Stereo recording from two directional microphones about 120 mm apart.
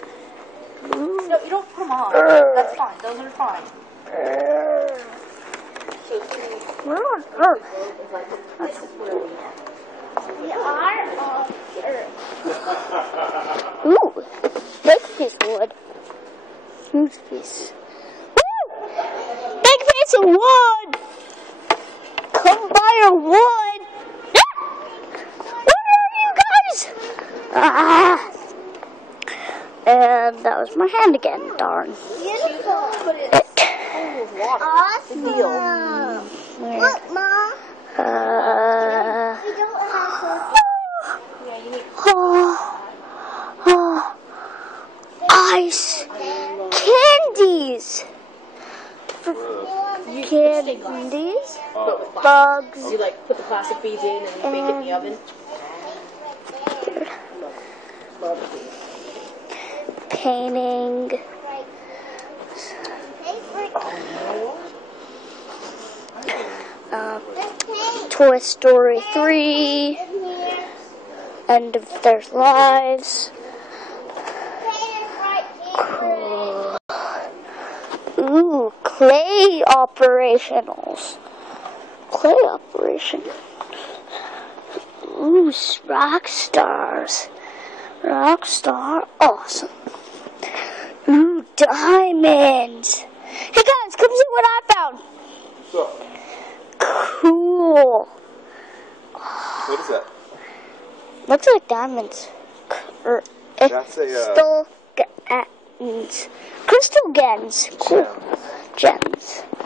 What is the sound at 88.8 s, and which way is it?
Speech, 5° left (ahead or behind).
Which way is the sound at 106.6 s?
10° left (ahead or behind).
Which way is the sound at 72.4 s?
25° left (ahead or behind).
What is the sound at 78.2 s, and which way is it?
A woman's voice, 10° right (ahead or behind).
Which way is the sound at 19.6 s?
5° left (ahead or behind).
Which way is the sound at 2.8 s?
10° right (ahead or behind).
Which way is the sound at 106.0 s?
10° right (ahead or behind).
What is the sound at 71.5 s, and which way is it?
A woman's voice, 15° left (ahead or behind).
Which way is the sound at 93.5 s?
25° right (ahead or behind).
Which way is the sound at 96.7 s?
Centre (ahead or behind).